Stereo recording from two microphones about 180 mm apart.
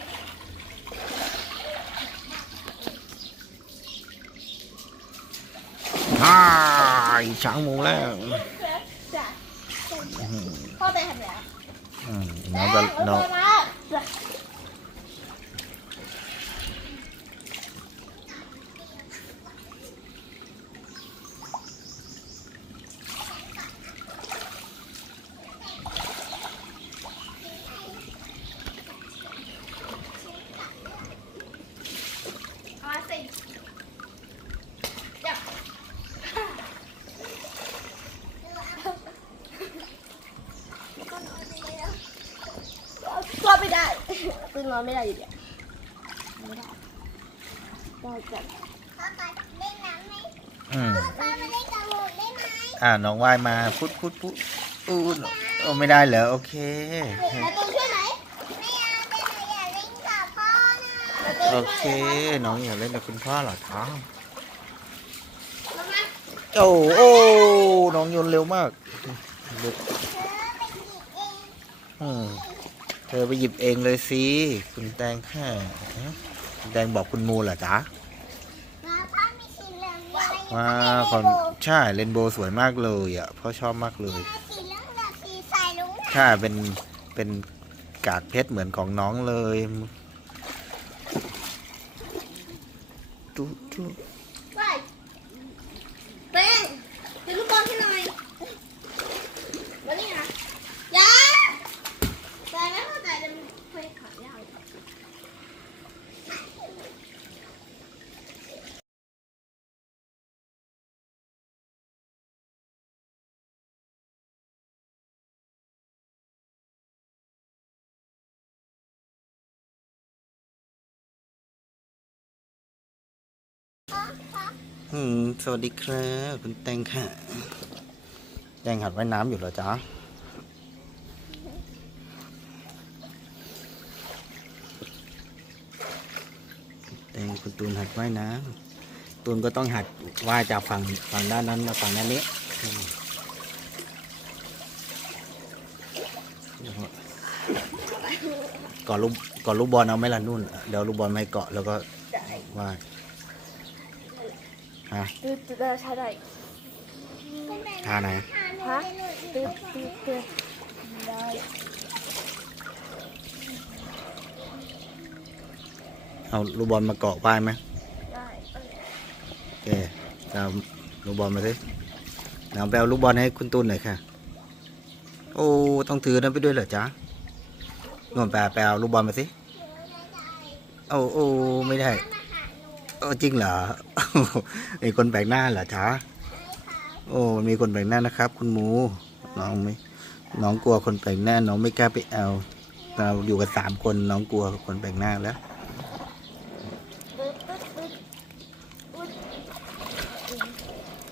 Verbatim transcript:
ฮ่าช้างมุงแล้วพ่อไปทำแล้วน้องจะน้องก็ไม่ได้ตื่นนอนไม่ได้อยู่เดียวไม่ได้ได้จัดพ่อไปเล่นน้ำไหมอืมพ่อไปเล่นกับหนูได้ไหมอ่าน้องว่ายมาพุดพุดพุดอู้โอ้ไม่ได้เหรอโอเคแล้วตัวช่วยไหมไม่เอาแต่หนูอยากเล่นกับพ่อนะโอเคน้องอยากเล่นกับคุณพ่อเหรอท้องโอ้โอ้น้องโยนเร็วมากอืมเธอไปหยิบเองเลยสิคุณแตงค่ะคุณแตงบอกคุณมูเหรอจ๊ะว้าวคนใช่เรนโบว์สวยมากเลยอ่ะพ่อชอบมากเลยใช่เป็นเป็นกากเพชรเหมือนของน้องเลยตุ๊ดตุ๊ดไปแตงเป็นลูกบอลให้หน่อยวันนี้นะยาแต่ไม่เข้าใจจะเคยขายยาวอืมสวัสดีครับคุณแตงค่ะแตงหัดว่ายน้ำอยู่เหรอจ๊ะแตงคุณตูนหัดว่ายน้ำตูนก็ต้องหัดว่ายจากฝั่งฝั่งด้านนั้นมาฝั่งด้านนี้เกาะลูกเกาะลูกบอลเอาไหมล่ะนู่นเดี๋ยวลูกบอลไม่เกาะแล้วก็ว่ายฮะตื้อตื้อใช่ได้ท่าไหนฮะตื้อตื้อตื้อได้เอาลูกบอลมาเกาะป้ายไหมได้โอเคเอาลูกบอลมาสิเดี๋ยวไปเอาลูกบอลให้คุณตูนหน่อยค่ะโอ้ต้องถือนั้นไปด้วยเหรอจ๊ะนวลแปลไปเอาลูกบอลมาสิโอ้โอ้ไม่ได้โอ้จริงเหรอมีคนแปลกหน้าเหรอจ๊ะโอ้มีคนแปลกหน้านะครับคุณหมูน้องไม่น้องกลัวคนแปลกหน้าน้องไม่กล้าไปเอาเราอยู่กันสามคนน้องกลัวคนแปลกหน้าแล้ว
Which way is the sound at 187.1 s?
10° left (ahead or behind).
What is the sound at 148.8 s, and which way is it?
Speech, 5° right (ahead or behind).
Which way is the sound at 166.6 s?
Centre (ahead or behind).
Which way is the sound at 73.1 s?
Centre (ahead or behind).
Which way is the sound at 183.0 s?
10° left (ahead or behind).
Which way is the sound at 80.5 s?
5° left (ahead or behind).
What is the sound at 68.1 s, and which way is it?
Speech, 5° right (ahead or behind).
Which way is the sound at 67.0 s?
10° right (ahead or behind).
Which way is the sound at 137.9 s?
5° right (ahead or behind).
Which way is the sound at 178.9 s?
5° left (ahead or behind).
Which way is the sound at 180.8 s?
Centre (ahead or behind).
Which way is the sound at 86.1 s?
Centre (ahead or behind).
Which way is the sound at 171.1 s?
5° left (ahead or behind).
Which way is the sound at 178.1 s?
5° left (ahead or behind).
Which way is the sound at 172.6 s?
5° left (ahead or behind).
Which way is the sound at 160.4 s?
60° left (ahead or behind).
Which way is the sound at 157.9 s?
5° right (ahead or behind).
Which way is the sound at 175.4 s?
5° left (ahead or behind).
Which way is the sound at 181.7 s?
5° left (ahead or behind).